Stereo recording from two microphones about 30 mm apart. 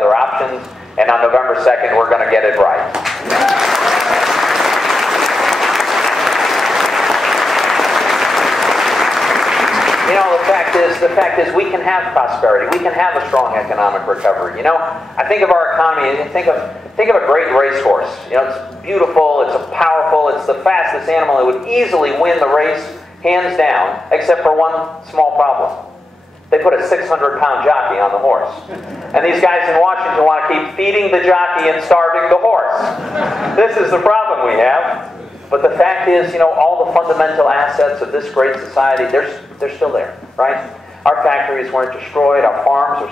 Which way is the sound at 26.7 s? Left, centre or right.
Centre.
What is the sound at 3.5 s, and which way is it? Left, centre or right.
Applause, centre.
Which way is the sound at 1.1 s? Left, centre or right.
Centre.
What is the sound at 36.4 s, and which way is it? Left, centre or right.
A man's voice, centre.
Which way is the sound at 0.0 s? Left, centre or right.
Centre.